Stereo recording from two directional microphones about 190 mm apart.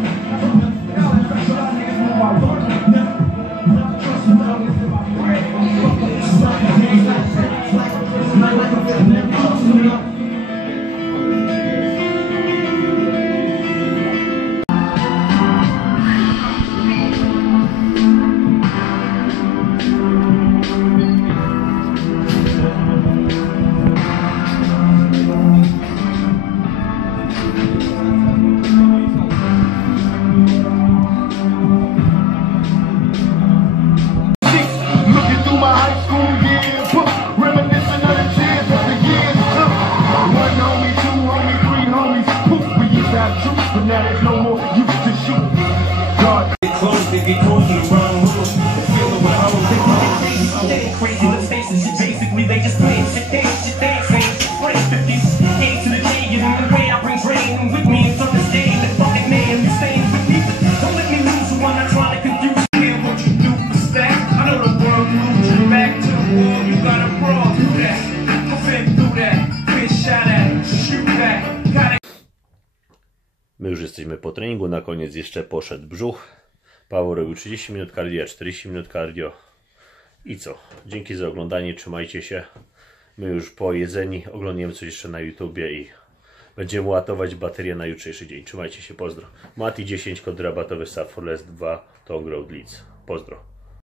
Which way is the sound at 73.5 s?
5° right (ahead or behind).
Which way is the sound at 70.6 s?
45° right (ahead or behind).